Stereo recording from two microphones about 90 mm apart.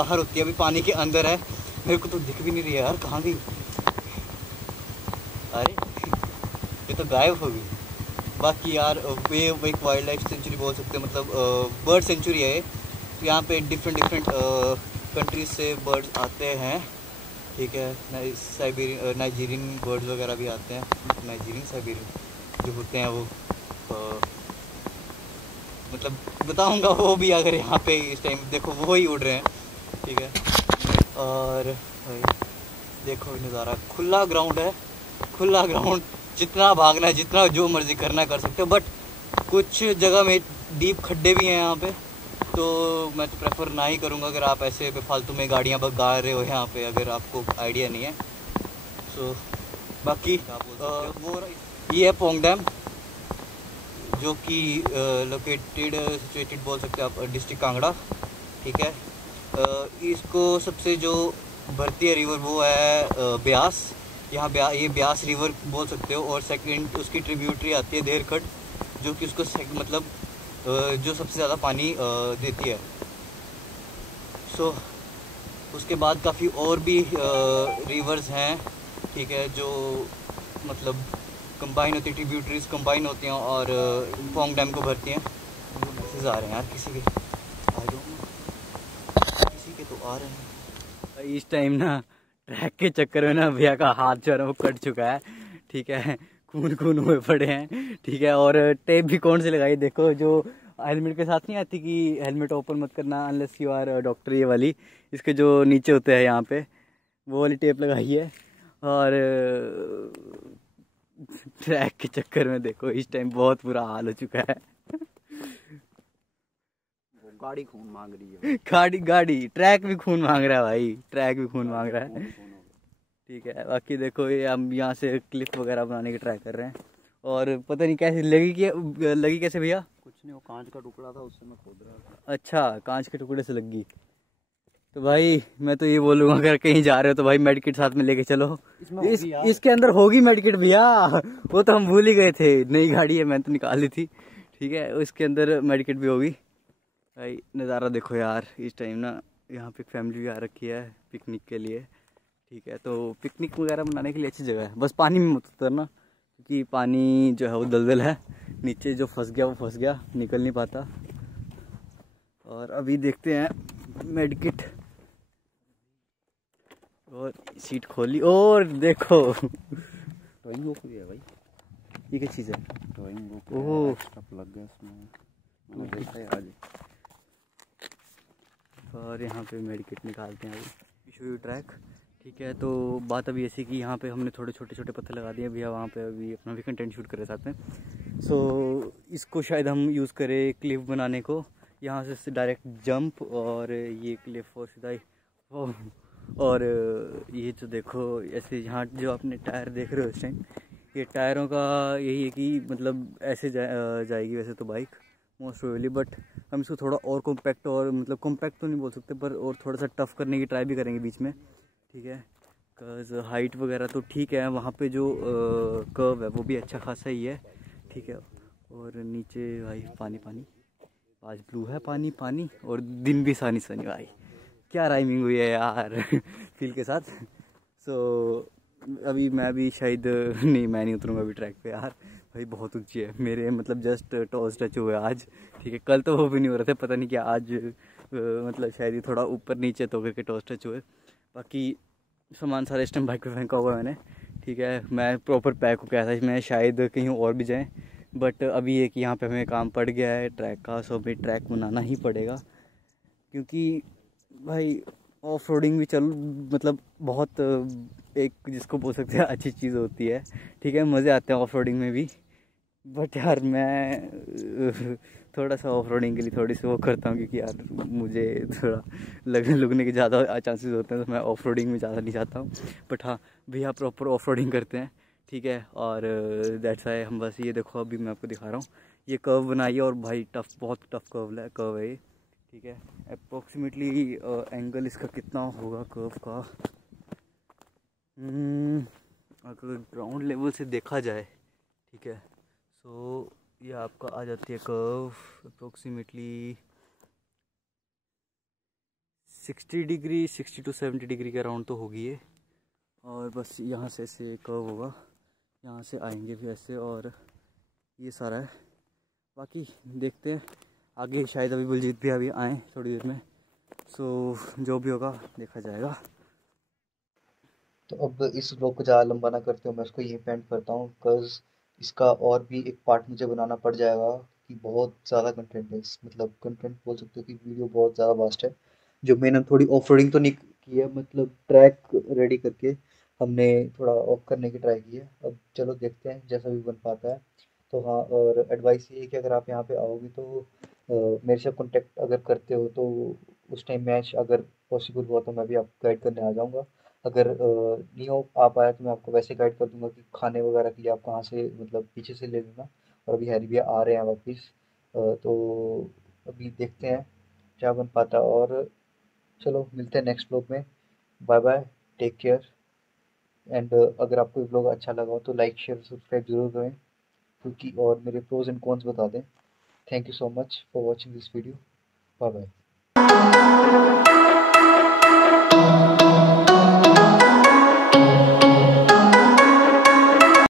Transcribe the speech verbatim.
बाहर होती है, अभी पानी के अंदर है। मेरे को तो दिख भी नहीं रही यार, कहाँ गई? अरे ये तो गायब हो गई। बाकी यार ये एक वाइल्ड लाइफ सेंचुरी बोल सकते हैं, मतलब बर्ड सेंचुरी है। तो यहाँ पे डिफरेंट डिफरेंट कंट्रीज से बर्ड्स आते हैं, ठीक है। साइबेरियन नाइजीरियन बर्ड्स वगैरह भी आते हैं, नाइजीरियन साइबेरियन जो होते हैं वो आ, मतलब बताऊंगा वो भी अगर यहाँ पे इस टाइम देखो वो ही उड़ रहे हैं, ठीक है। और देखो नज़ारा, खुला ग्राउंड है, खुला ग्राउंड, जितना भागना है जितना जो मर्जी करना कर सकते हो। बट कुछ जगह में डीप खड्डे भी हैं यहाँ पे, तो मैं तो प्रेफर ना ही करूँगा अगर आप ऐसे बेफालतू में गाड़ियाँ भगा रहे हो यहाँ पे, अगर आपको आइडिया नहीं है। सो बाकी वो ये है पोंग डैम, जो कि लोकेटेड सिचुएटेड बोल सकते हैं आप डिस्ट्रिक्ट कांगड़ा, ठीक है। uh, इसको सबसे जो भरती है रिवर वो है uh, ब्यास। यहाँ ब्या ये ब्यास रिवर बोल सकते हो। और सेकंड उसकी ट्रिब्यूटरी आती है देरखड़, जो कि उसको मतलब जो सबसे ज़्यादा पानी देती है। सो उसके बाद काफ़ी और भी रिवर्स हैं, ठीक है, जो मतलब कंबाइन होती है, ट्रिब्यूटरीज कंबाइन होती हैं और पोंग डैम को भरती हैं। मैसेज आ रहे हैं यार किसी के, आ जाओ किसी के तो आ रहे हैं। इस टाइम ना ट्रैक के चक्कर में ना भैया का हाथ जो है वो कट चुका है, ठीक है, खून खून हुए पड़े हैं, ठीक है। और टेप भी कौन सी लगाई देखो, जो हेलमेट के साथ नहीं आती कि हेलमेट ओपन मत करना अनलेस यू आर डॉक्टर, ये वाली इसके जो नीचे होते हैं यहाँ पे वो वाली टेप लगाई है। और ट्रैक के चक्कर में देखो इस टाइम बहुत बुरा हाल हो चुका है। गाड़ी खून मांग रही है, गाड़ी गाड़ी ट्रैक भी खून मांग रहा है भाई, ट्रैक भी खून मांग रहा है, ठीक है। बाकी देखो ये हम यहाँ से क्लिप वगैरह बनाने की ट्राई कर रहे हैं। और पता नहीं कैसे लगी, कि लगी कैसे भैया? कुछ नहीं, वो कांच का टुकड़ा था उससे मैं खोद रहा था। अच्छा, कांच के टुकड़े से लगी। तो भाई मैं तो ये बोलूँगा अगर कहीं जा रहे हो तो भाई मेडिकिट साथ में लेके चलो। इस, इसके अंदर होगी मेडिकिट भैया, वो तो हम भूल ही गए थे, नई गाड़ी है मैंने तो निकाल ली थी, ठीक है। उसके अंदर मेडिकिट भी होगी। भाई नज़ारा देखो यार, इस टाइम ना यहाँ पे फैमिली भी आ रखी है पिकनिक के लिए, ठीक है। तो पिकनिक वगैरह बनाने के लिए अच्छी जगह है, बस पानी में मत उतरना क्योंकि पानी जो है वो दलदल है, नीचे जो फंस गया वो फंस गया, निकल नहीं पाता। और अभी देखते हैं मेडिकिट, और सीट खोली और देखो ड्राइंग बुक भी है भाई। ये क्या चीज़ है? Drawing book. ओह लग गया इसमें, देखा है आज। और यहाँ पे मेडिकिट निकालते हैं अभी, शो यू ट्रैक, ठीक है। तो बात अभी ऐसी कि यहाँ पे हमने थोड़े छोटे छोटे पत्थर लगा दिए भैया, वहाँ पे अभी अपना भी कंटेंट शूट करे साथ में। सो इसको शायद हम यूज़ करें क्लिफ बनाने को, यहाँ से डायरेक्ट जंप, और ये क्लिफ और सीधा और ये तो देखो ऐसे यहाँ जो आपने टायर देख रहे हो इस टाइम, ये टायरों का यही है कि मतलब ऐसे जा, जाएगी वैसे तो बाइक मोस्ट प्रोबेबली, बट हम इसको थोड़ा और कॉम्पैक्ट और मतलब कॉम्पैक्ट तो नहीं बोल सकते पर और थोड़ा सा टफ़ करने की ट्राई भी करेंगे बीच में, ठीक है। बिकॉज हाइट वगैरह तो ठीक है, वहाँ पे जो कर्व है वो भी अच्छा खासा ही है, ठीक है। और नीचे भाई पानी पानी, आज ब्लू है पानी पानी, और दिन भी सानी सानी, भाई क्या राइमिंग हुई है यार फील के साथ। सो so, अभी मैं भी शायद नहीं मैं नहीं उतरूँगा अभी ट्रैक पे यार, भाई बहुत ऊंची है, मेरे मतलब जस्ट टॉस टच हुए आज, ठीक है। कल तो वो भी नहीं हो रहे थे, पता नहीं क्या आज मतलब शायद ही थोड़ा ऊपर नीचे तो करके टॉस टच हुए। बाकी सामान सारा इस टाइम बाइक पे फेंका हुआ मैंने, ठीक है। मैं प्रॉपर पैक हो गया था, इसमें शायद कहीं और भी जाएँ, बट अभी एक यहाँ पे हमें काम पड़ गया है ट्रैक का, सो अभी ट्रैक बनाना ही पड़ेगा, क्योंकि भाई ऑफ रोडिंग भी चल मतलब बहुत एक जिसको बोल सकते हैं अच्छी चीज़ होती है, ठीक है। मज़े आते हैं ऑफ रोडिंग में भी, बट यार मैं थोड़ा सा ऑफ रोडिंग के लिए थोड़ी सी वो करता हूँ, क्योंकि यार मुझे थोड़ा लगने लगने के ज़्यादा चांसेस होते हैं, तो मैं ऑफ रोडिंग में ज़्यादा नहीं जाता हूँ। बट हाँ भैया प्रॉपर ऑफ रोडिंग करते हैं, ठीक है। और दैट्स वाई हम बस ये देखो अभी मैं आपको दिखा रहा हूँ, ये कर्व बनाई है और भाई टफ बहुत टफ कर्व है कर्व है ये, ठीक है। अप्रोक्सीमेटली एंगल इसका कितना होगा कर्व का, अगर ग्राउंड लेवल से देखा जाए, ठीक है। सो so, ये आपका आ जाती है curve approximately sixty degree sixty two seventy degree के अराउंड तो होगी ये, और बस यहाँ से ऐसे कर्व होगा, यहाँ से आएंगे भी ऐसे, और ये सारा है। बाकी देखते हैं आगे, शायद अभी बलजीत भी अभी आएँ थोड़ी देर में, सो जो भी होगा देखा जाएगा। तो अब इस व्लॉग को ज़्यादा लंबा ना करते हो, मैं उसको यहीं पे एंड करता हूँ, बिकॉज इसका और भी एक पार्ट मुझे बनाना पड़ जाएगा, कि बहुत ज़्यादा कंटेंट है, मतलब कंटेंट बोल सकते हो कि वीडियो बहुत ज़्यादा वास्ट है। जो मैंने थोड़ी ऑफ रोडिंग तो नहीं की है, मतलब ट्रैक रेडी करके हमने थोड़ा ऑफ करने की ट्राई की है, अब चलो देखते हैं जैसा भी बन पाता है। तो हाँ, और एडवाइस ये है कि अगर आप यहाँ पे आओगे तो आ, मेरे से कॉन्टेक्ट अगर करते हो तो उस टाइम मैच अगर पॉसिबल हुआ तो मैं भी आपको गाइड करने आ जाऊँगा, अगर नहीं हो आ पाया तो मैं आपको वैसे गाइड कर दूंगा कि खाने वगैरह के लिए आप कहाँ से मतलब पीछे से ले लेना। और अभी हैरी भैया आ रहे हैं वापस, तो अभी देखते हैं क्या बन पाता, और चलो मिलते हैं नेक्स्ट व्लॉग में। Bye bye, take care, and अगर आपको व्लॉग अच्छा लगा हो तो लाइक शेयर सब्सक्राइब जरूर करें, क्योंकि और मेरे प्रोज एंड कॉन्स बता दें। Thank you so much for watching this video, bye bye.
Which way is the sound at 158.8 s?
30° left (ahead or behind).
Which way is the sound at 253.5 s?
30° left (ahead or behind).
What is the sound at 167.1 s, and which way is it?
Speech, centre (ahead or behind).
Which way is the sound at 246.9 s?
Centre (ahead or behind).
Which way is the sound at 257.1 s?
30° left (ahead or behind).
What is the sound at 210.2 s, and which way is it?
Speech, 20° right (ahead or behind).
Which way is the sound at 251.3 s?
55° left (ahead or behind).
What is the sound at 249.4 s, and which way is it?
Speech, 5° left (ahead or behind).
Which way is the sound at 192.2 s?
Centre (ahead or behind).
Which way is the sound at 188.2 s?
50° right (ahead or behind).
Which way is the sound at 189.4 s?
25° right (ahead or behind).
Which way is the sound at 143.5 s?
5° left (ahead or behind).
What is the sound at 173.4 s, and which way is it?
Speech, 20° left (ahead or behind).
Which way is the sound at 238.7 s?
35° right (ahead or behind).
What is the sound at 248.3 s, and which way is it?
Speech, 20° right (ahead or behind).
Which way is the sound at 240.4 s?
Centre (ahead or behind).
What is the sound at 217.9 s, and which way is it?
Speech, 25° right (ahead or behind).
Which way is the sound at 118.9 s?
5° left (ahead or behind).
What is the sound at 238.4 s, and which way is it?
Speech, 20° right (ahead or behind).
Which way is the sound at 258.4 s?
20° left (ahead or behind).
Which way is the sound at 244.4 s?
5° right (ahead or behind).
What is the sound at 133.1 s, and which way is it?
Speech, 45° left (ahead or behind).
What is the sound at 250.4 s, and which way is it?
Speech, 5° left (ahead or behind).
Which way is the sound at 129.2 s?
15° left (ahead or behind).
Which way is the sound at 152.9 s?
25° left (ahead or behind).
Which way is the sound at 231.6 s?
30° right (ahead or behind).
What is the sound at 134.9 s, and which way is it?
Speech, 45° left (ahead or behind).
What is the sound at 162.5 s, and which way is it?
Speech, 45° left (ahead or behind).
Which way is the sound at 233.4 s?
35° right (ahead or behind).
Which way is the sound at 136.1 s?
15° right (ahead or behind).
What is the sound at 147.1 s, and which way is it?
Speech, 20° left (ahead or behind).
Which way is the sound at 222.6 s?
15° left (ahead or behind).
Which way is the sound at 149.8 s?
20° left (ahead or behind).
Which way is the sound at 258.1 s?
35° left (ahead or behind).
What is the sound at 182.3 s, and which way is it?
Speech, 10° right (ahead or behind).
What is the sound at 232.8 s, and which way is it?
Speech, 15° right (ahead or behind).